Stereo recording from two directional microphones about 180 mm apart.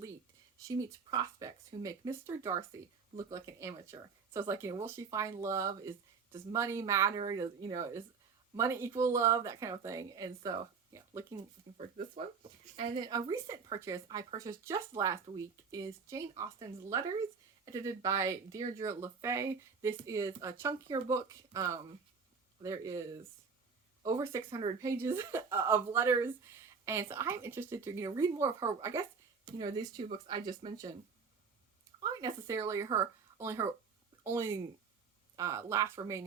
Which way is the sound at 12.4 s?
30° right (ahead or behind).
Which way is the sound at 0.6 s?
20° right (ahead or behind).